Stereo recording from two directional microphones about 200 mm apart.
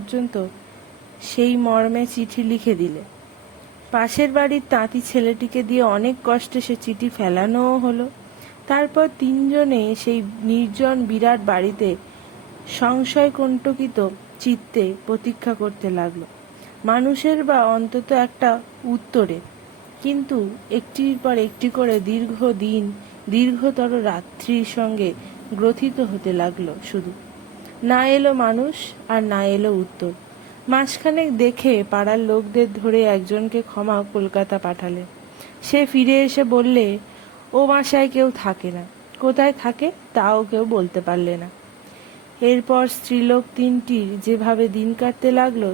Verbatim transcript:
পর্যন্ত সেই মর্মে চিঠি লিখে দিলে। পাশের বাড়ির তাঁতি ছেলেটিকে দিয়ে অনেক কষ্টে সে চিঠি ফেলানোও হলো। তারপর তিনজনে সেই নির্জন বিরাট বাড়িতে সংশয় কণ্টকিত চিত্তে প্রতীক্ষা করতে লাগলো মানুষের বা অন্তত একটা উত্তরে। কিন্তু একটির পর একটি করে দীর্ঘ দিন দীর্ঘতর রাত্রির সঙ্গে গ্রথিত হতে লাগলো। শুধু না এলো মানুষ আর না এলো উত্তর। মাসখানেক দেখে পাড়ার লোকদের ধরে একজনকে ক্ষমা কলকাতা পাঠালে। সে ফিরে এসে বললে, ও বাসায় কেউ থাকে না, কোথায় থাকে তাও কেউ বলতে পারলে না। এরপর স্ত্রীলোক তিনটির যেভাবে দিন কাটতে লাগলো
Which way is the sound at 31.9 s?
55° right (ahead or behind).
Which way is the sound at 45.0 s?
55° right (ahead or behind).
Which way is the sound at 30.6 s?
40° right (ahead or behind).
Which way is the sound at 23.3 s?
45° right (ahead or behind).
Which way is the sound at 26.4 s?
40° right (ahead or behind).